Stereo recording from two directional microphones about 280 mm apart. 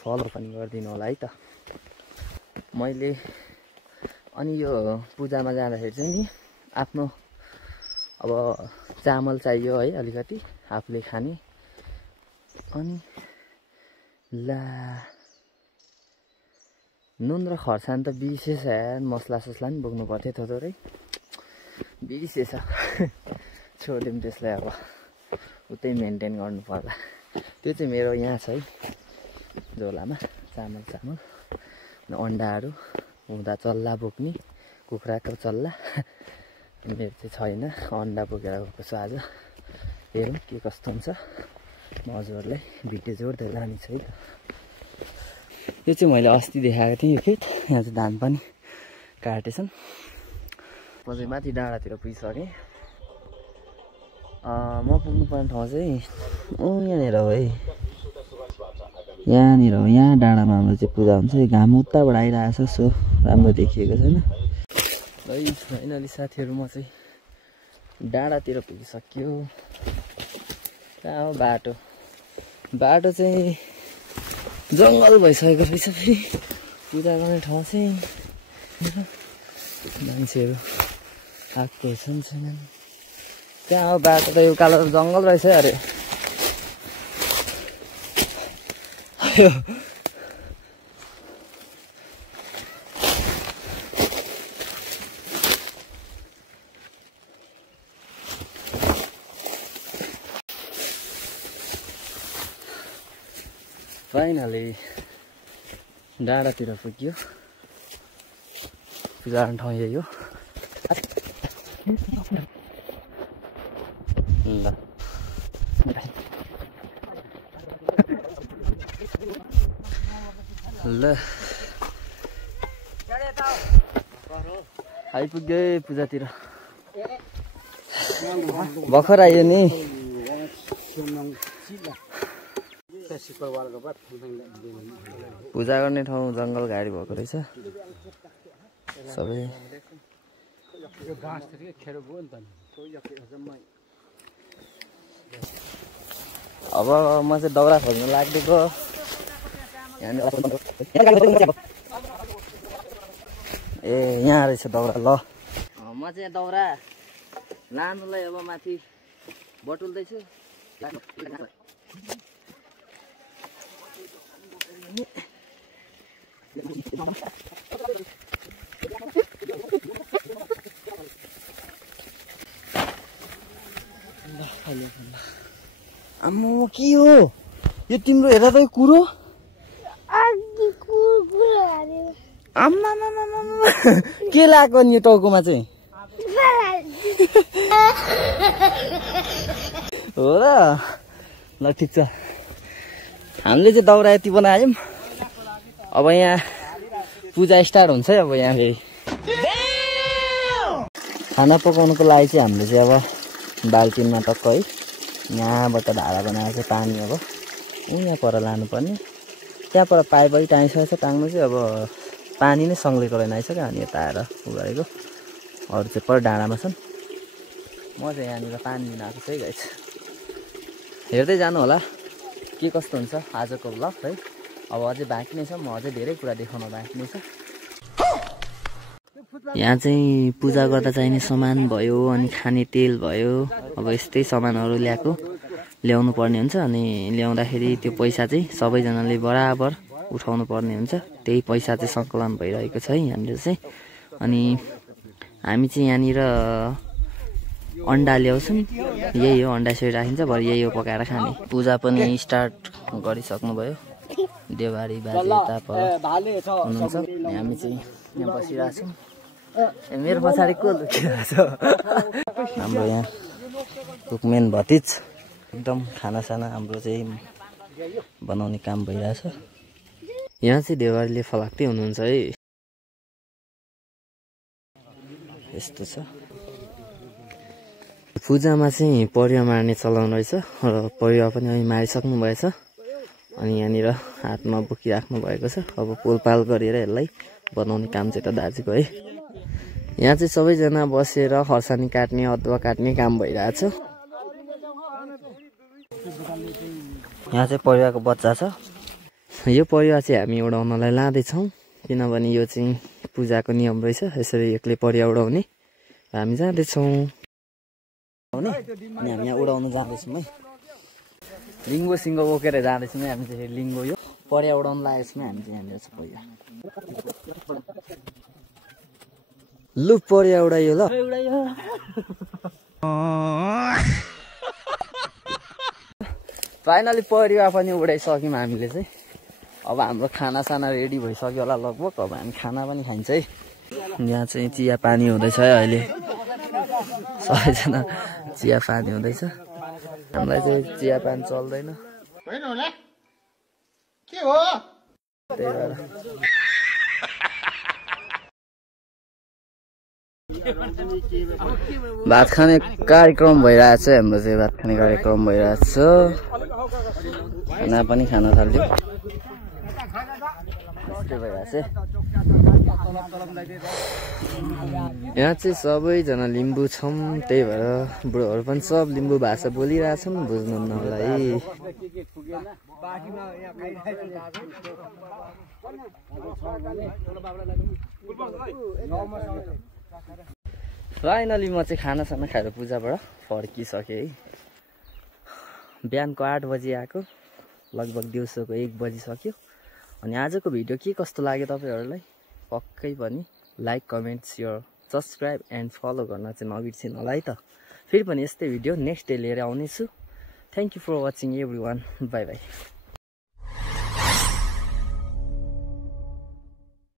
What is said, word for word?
Follow पनि गरिदिनु होला है त। मैले अनि यो पूजामा जाँदाखेरि चाहिँ नि आफ्नो अब चामल चाहियो है अलिकति आफूले खाने। अनि ला नुन र खर्सानी त बिर्सेछ यार, मसला ससला पनि बोक्नु पर्थ्यो थोरै, बिर्सेछ। छोडिदिउँ त्यसलाई, अब उतै मेन्टेन गर्नु पर्ला। त्यो चाहिँ मेरो यहाँ छ है झोलामा, चामल चामल अन्डाहरू हुँदा चल्ला बोक्ने, कुखुराको चल्ला। मेरो चाहिँ छैन, अन्डा बोकेर गएको छु आज। हेरौँ के कस्तो हुन्छ, म हजुरहरूलाई भिडियो जोड्दै लाने छु है त। यो चाहिँ मैले अस्ति देखाएको थिएँ यो खेत, यहाँ चाहिँ धान पनि काटेछन्। म चाहिँ माथि डाँडातिर पुगिसकेँ। म पुग्नुपर्ने ठाउँ चाहिँ यहाँनिर हो है, यहाँनिर हो। यहाँ डाँडामा हाम्रो चाहिँ पूजा हुन्छ। घाम उताबाट आइरहेको छ, सो राम्रो देखिएको छैन है। फाइनली साथीहरू म चाहिँ डाँडातिर पुगिसक्यो। कहाँ हो बाटो? बाटो चाहिँ जङ्गल भइसकेको रहेछ फेरि। पूजा गर्ने ठाउँ चाहिँ मान्छेहरू आएको छन् छैनन्। कहाँ हो बाटो? त यो कालो जङ्गल रहेछ अरे। फाइनली डाँडातिर पुग्यो। पूजा गर्ने ठाउँ यही हो। ल ल आइपुग्यो पूजातिर। भर्खर आयो नि। पूजा गर्ने ठाउँ जङ्गल घाडी भएको रहेछ सबै। अब म चाहिँ दाउरा खोज्नु लाग्दिएको। ए यहाँ रहेछ दाउरा। ल म चाहिँ दाउरा लानुलाई अब माथि बटुल्दैछु। आम्मो के हो यो तिम्रो? हेर त कुरो। आम्मा के लाग्यो नि यो टाउकोमा चाहिँ? हो र? ल ठिक छ। हामीले चाहिँ दाउरा यति बनायौँ। अब यहाँ पूजा स्टार्ट हुन्छ है। अब यहाँ फेरि खाना पकाउनुको लागि चाहिँ हामीले चाहिँ अब बाल्टिनमा टक्क है यहाँबाट धारा बनाएको छ पानी। अब यहाँ पर लानुपर्ने, त्यहाँ पर पाइप है टाँगिसकेको छ। टाङ्नु चाहिँ अब पानी नै सङ्लेको रहेन रहेछ क्या, अनि यता आएर उ गरेको। अरु चाहिँ पर डाँडामा छन्। म चाहिँ यहाँनिर पानी लिन आएको छु है गाइस। हेर्दै जानु होला के कस्तो हुन्छ आजको भ्लग है। अब अझै बाँकी नै छ, म अझै धेरै कुरा देखाउन बाँकी नै छ। यहाँ चाहिँ पूजा गर्दा चाहिने सामान भयो, अनि खाने तेल भयो, अब यस्तै सामानहरू ल्याएको ल्याउनु पर्ने हुन्छ। अनि ल्याउँदाखेरि त्यो पैसा चाहिँ सबैजनाले बराबर उठाउनु पर्ने हुन्छ। त्यही पैसा चाहिँ सङ्कलन भइरहेको छ है यहाँनिर चाहिँ। अनि हामी चाहिँ यहाँनिर अन्डा ल्याउँछौँ, यही हो अन्डा सेट राखिन्छ, भरे यही हो पकाएर खाने। पूजा पनि स्टार्ट गरिसक्नुभयो, देवारी बाजे यता पर हुनुहुन्छ। हामी चाहिँ यहाँ बसिरहेको छौँ। मेरो पछाडि को लुकिरहेको छ? हाम्रो यहाँ कुकमेन भतिज एकदम खानासाना हाम्रो चाहिँ बनाउने काम भइरहेछ। यहाँ चाहिँ देवारीले फलाक्दै हुनुहुन्छ है, यस्तो छ। पूजामा चाहिँ परुवा मार्ने चलन रहेछ र परुवा पनि अहिले मारिसक्नु भएछ। अनि यहाँनिर हातमा बोकिराख्नु भएको छ। अब पोलपाल गरेर यसलाई बनाउने काम चाहिँ त दाजुको है। यहाँ चाहिँ सबैजना बसेर खर्सानी काट्ने अदुवा काट्ने काम भइरहेछ। यहाँ चाहिँ परुवाको बच्चा छ। यो परुवा चाहिँ हामी उडाउनलाई लाँदैछौँ, किनभने यो चाहिँ पूजाको नियम रहेछ, यसरी एक्लै परुवा उडाउने। हामी जाँदैछौँ अनि हामी यहाँ उडाउनु जाँदैछौँ है। लिङ्गो सिङ्गो बोकेर जाँदैछौँ है हामी चाहिँ। लिङ्गो यो परुवा उडाउनु लागेको छौँ हामी चाहिँ यहाँनिर छ परुवा। लु परुवा उडाइयो ल। फाइनली परुवा पनि उडाइसक्यौँ हामीले चाहिँ। अब हाम्रो खानासाना रेडी भइसक्यो होला लगभग। अब हामी खाना पनि खाइन्छ है। यहाँ चाहिँ चिया पानी हुँदैछ है अहिले। सबैजना चिया पानी हुँदैछ। हामीलाई चाहिँ चिया पानी चल्दैन, के हो त्यही भएर भात खाने कार्यक्रम भइरहेछ हाम्रो चाहिँ। भात खाने कार्यक्रम भइरहेछ। खाना पनि खान थाल्यो, यस्तै भइरहेछ। यहाँ चाहिँ सबैजना लिम्बू छौँ, त्यही भएर बुढोहरू पनि सब लिम्बू भाषा बोलिरहेछौँ, बुझ्नुहुन्न होला है। फाइनली म चाहिँ खानासाना खाएर पूजाबाट फर्किसकेँ है। बिहानको आठ बजी आएको, लगभग दिउँसोको एक बजिसक्यो। अनि आजको भिडियो के कस्तो लाग्यो तपाईँहरूलाई पक्कै पनि like comment share subscribe and follow गर्न चाहिँ नबिर्सिनु होला है त। फेरि पनि यस्तै भिडियो नेक्स्ट डे लिएर आउनेछु। Thank you for watching every one. By by.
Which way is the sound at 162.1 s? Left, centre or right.
Centre.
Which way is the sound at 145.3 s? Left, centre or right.
Right.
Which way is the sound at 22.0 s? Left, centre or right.
Centre.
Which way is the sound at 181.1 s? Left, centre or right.
Left.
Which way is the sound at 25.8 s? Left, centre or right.
Centre.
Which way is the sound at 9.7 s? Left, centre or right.
Centre.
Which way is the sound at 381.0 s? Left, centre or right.
Centre.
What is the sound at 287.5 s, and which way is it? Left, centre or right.
Speech, centre.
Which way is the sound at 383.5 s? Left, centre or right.
Centre.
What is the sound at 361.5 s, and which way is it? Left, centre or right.
Speech, centre.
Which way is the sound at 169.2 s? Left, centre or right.
Centre.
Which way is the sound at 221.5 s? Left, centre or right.
Left.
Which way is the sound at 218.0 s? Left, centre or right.
Centre.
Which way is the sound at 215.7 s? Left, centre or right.
Centre.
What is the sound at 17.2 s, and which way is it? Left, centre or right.
Speech, centre.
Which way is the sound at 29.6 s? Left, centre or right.
Right.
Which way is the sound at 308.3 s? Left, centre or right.
Centre.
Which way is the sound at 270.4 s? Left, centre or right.
Centre.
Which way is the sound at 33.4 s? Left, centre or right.
Centre.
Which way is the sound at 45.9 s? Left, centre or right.
Left.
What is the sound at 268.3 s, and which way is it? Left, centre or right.
Speech, centre.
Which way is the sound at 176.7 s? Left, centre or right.
Left.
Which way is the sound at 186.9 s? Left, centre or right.
Centre.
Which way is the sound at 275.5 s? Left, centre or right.
Centre.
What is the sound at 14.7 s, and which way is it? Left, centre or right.
Speech, centre.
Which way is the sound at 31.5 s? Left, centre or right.
Right.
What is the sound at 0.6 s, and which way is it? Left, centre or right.
Speech, centre.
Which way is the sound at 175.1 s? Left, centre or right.
Left.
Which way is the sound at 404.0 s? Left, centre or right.
Centre.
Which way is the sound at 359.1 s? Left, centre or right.
Right.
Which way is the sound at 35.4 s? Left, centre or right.
Centre.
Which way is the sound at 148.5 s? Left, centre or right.
Centre.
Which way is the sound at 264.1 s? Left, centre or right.
Centre.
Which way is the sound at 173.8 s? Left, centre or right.
Right.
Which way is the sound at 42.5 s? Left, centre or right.
Centre.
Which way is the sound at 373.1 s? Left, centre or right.
Centre.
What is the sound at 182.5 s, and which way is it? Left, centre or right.
Speech, centre.